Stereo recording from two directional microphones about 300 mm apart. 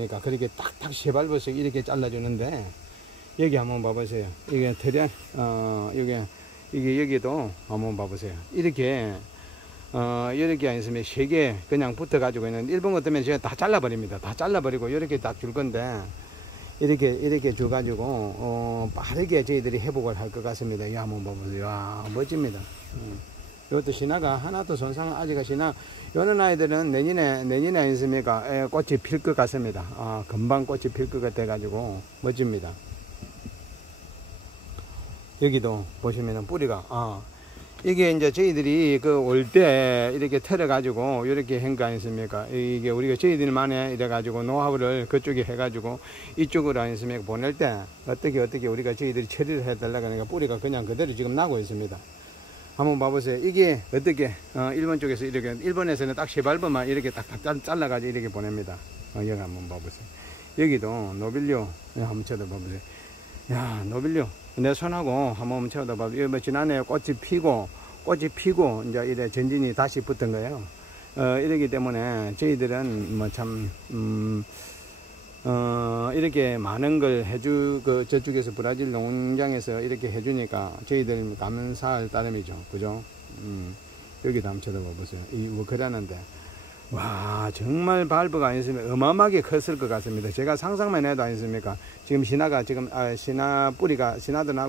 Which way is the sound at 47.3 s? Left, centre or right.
Centre.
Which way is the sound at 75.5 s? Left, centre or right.
Centre.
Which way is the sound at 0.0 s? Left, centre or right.
Centre.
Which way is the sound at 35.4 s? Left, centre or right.
Centre.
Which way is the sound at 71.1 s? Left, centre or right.
Centre.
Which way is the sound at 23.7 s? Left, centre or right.
Centre.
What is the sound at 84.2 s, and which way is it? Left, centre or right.
Speech, centre.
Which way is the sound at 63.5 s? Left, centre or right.
Centre.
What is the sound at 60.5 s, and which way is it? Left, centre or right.
Speech, centre.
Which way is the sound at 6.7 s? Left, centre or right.
Centre.